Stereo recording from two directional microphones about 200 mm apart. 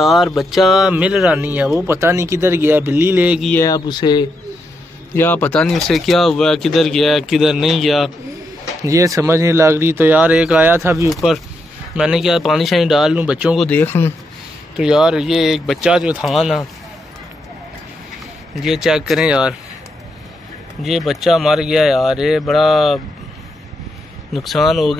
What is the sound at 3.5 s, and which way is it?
Speech, 20° left (ahead or behind).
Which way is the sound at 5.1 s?
10° left (ahead or behind).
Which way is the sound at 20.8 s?
Centre (ahead or behind).